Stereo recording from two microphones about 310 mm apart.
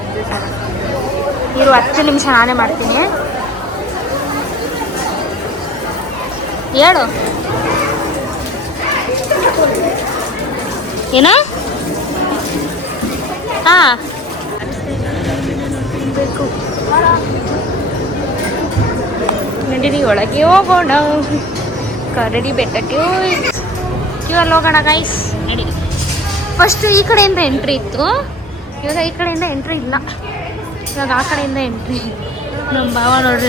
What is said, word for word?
ಇರು ಹತ್ತು ನಿಮಿಷ ನಾನೇ ಮಾಡ್ತೀನಿ. ಹೇಳು ಏನ? ಹಾ ಬೇಕು ನಡೀರಿ ಒಳಗೆ ಹೋಗೋಣ. ಕರಡಿ ಬೆಟ್ಟಕ್ಕೆ ಕ್ಯೂ ಅಲ್ಲಿ ಹೋಗೋಣ ಗೈಸ್. ನಡೀರಿ. ಫಸ್ಟ್ ಈ ಕಡೆಯಿಂದ ಎಂಟ್ರಿ ಇತ್ತು, ಇವಾಗ ಈ ಕಡೆಯಿಂದ ಎಂಟ್ರಿ ಇಲ್ಲ, ಇವಾಗ ಆ ಕಡೆಯಿಂದ ಎಂಟ್ರಿ. ನಮ್ಮ ಭಾವ ನೋಡ್ರಿ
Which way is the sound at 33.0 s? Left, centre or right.
Centre.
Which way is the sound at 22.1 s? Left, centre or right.
Centre.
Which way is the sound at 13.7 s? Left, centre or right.
Centre.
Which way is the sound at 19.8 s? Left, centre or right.
Centre.